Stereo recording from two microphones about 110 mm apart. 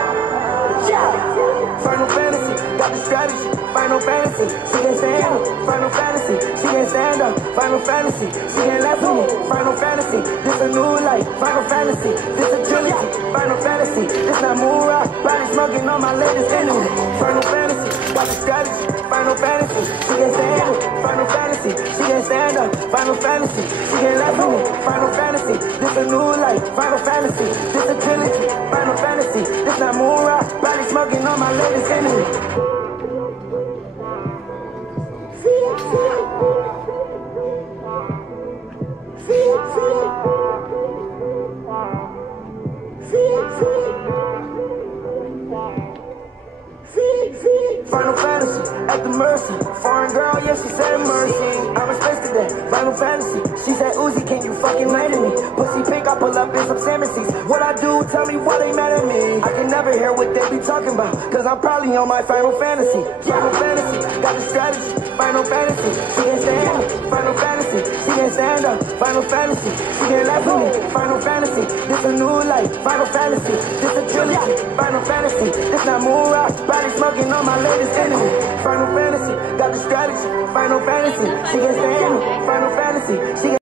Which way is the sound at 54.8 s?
50° right (ahead or behind).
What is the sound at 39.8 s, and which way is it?
Music, 50° right (ahead or behind).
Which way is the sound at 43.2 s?
50° right (ahead or behind).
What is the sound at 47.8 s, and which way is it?
Music, 50° right (ahead or behind).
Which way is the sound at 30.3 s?
50° right (ahead or behind).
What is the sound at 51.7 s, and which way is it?
Music, 50° right (ahead or behind).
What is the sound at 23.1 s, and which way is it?
Speech, 50° right (ahead or behind).